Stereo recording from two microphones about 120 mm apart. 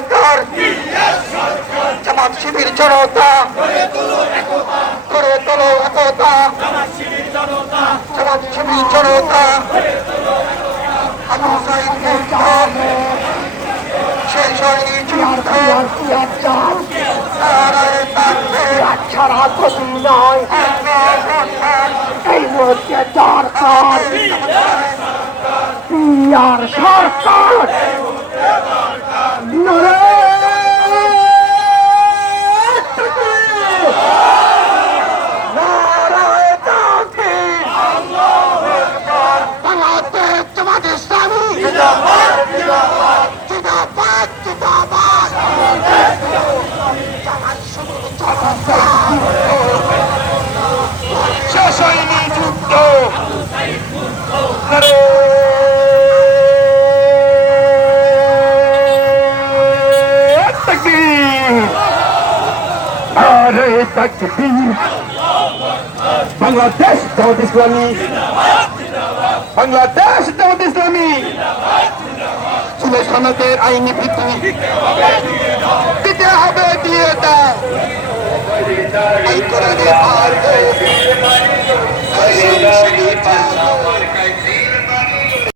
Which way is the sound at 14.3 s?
20° right (ahead or behind).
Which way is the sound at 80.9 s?
50° right (ahead or behind).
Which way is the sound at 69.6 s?
30° right (ahead or behind).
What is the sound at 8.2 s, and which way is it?
Speech, 25° right (ahead or behind).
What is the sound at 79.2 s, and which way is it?
Speech, 25° right (ahead or behind).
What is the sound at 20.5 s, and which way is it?
Speech, 20° right (ahead or behind).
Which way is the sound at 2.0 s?
25° right (ahead or behind).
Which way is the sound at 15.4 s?
20° right (ahead or behind).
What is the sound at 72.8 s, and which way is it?
Speech, 30° right (ahead or behind).